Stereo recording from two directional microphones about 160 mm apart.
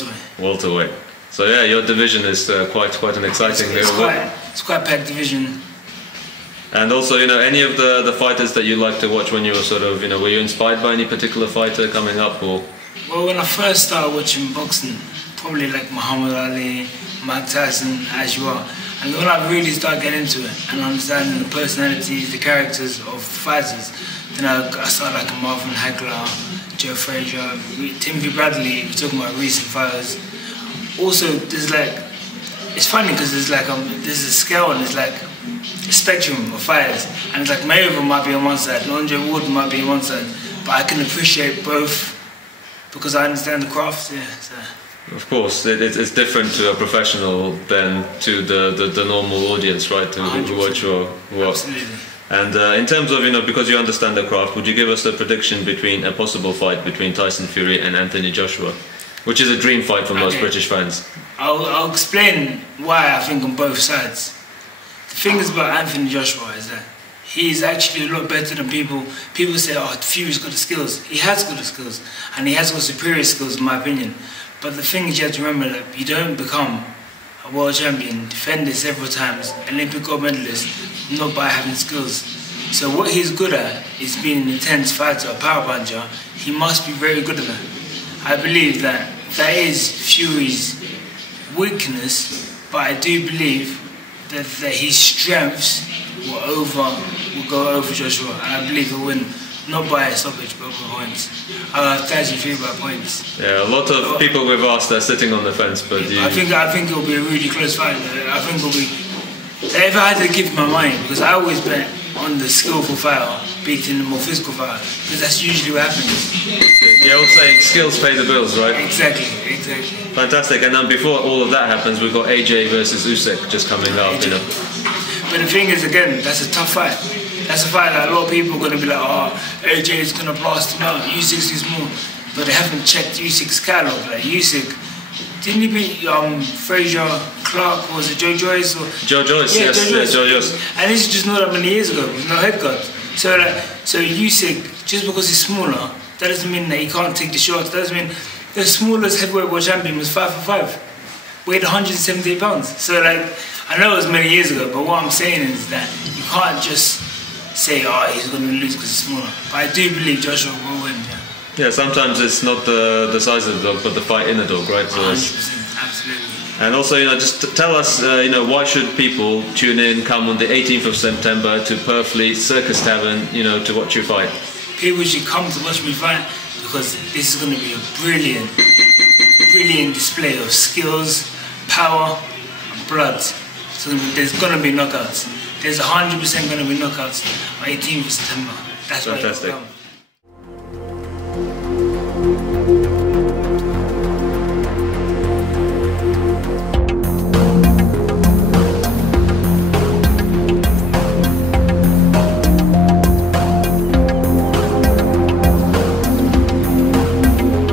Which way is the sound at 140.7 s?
Centre (ahead or behind).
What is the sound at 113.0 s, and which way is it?
A man's voice, 5° left (ahead or behind).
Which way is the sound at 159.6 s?
Centre (ahead or behind).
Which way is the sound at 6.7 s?
45° left (ahead or behind).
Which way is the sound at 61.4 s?
Centre (ahead or behind).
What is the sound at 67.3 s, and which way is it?
A man's voice, centre (ahead or behind).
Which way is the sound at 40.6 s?
Centre (ahead or behind).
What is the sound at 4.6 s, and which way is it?
A man's voice, centre (ahead or behind).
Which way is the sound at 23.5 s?
Centre (ahead or behind).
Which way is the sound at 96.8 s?
Centre (ahead or behind).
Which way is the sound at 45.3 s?
40° left (ahead or behind).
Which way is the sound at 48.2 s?
45° left (ahead or behind).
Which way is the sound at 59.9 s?
40° left (ahead or behind).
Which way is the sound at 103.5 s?
45° left (ahead or behind).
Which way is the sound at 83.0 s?
Centre (ahead or behind).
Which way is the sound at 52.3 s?
45° left (ahead or behind).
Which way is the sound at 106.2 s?
5° left (ahead or behind).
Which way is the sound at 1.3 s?
45° left (ahead or behind).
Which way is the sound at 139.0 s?
45° left (ahead or behind).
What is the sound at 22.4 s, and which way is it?
A man's voice, centre (ahead or behind).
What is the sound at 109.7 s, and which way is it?
A man's voice, centre (ahead or behind).